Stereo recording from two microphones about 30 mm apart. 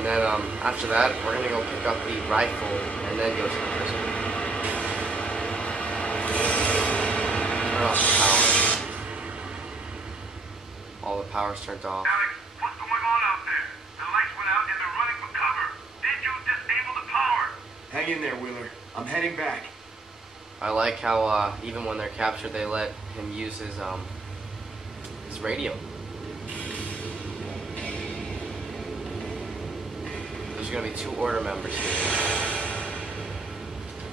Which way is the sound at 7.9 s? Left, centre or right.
Left.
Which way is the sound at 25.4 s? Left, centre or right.
Right.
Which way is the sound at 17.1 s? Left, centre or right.
Centre.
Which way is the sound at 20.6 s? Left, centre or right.
Right.